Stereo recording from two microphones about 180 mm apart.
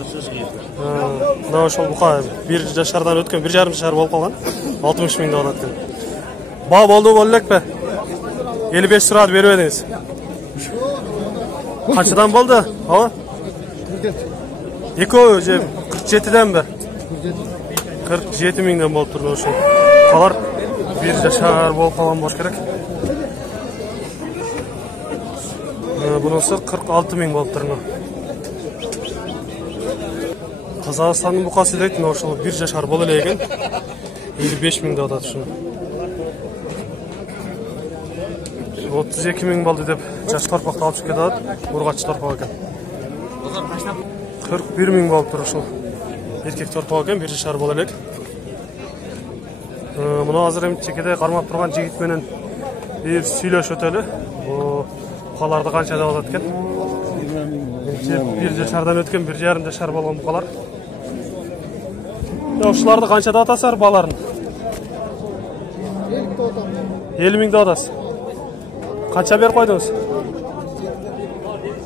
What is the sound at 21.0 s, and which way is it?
A man's voice, 10° left (ahead or behind).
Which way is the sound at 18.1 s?
10° left (ahead or behind).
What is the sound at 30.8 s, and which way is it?
A man's voice, centre (ahead or behind).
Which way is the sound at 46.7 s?
Centre (ahead or behind).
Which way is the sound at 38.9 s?
5° left (ahead or behind).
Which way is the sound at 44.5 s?
15° left (ahead or behind).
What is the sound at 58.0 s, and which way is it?
A man's voice, 15° left (ahead or behind).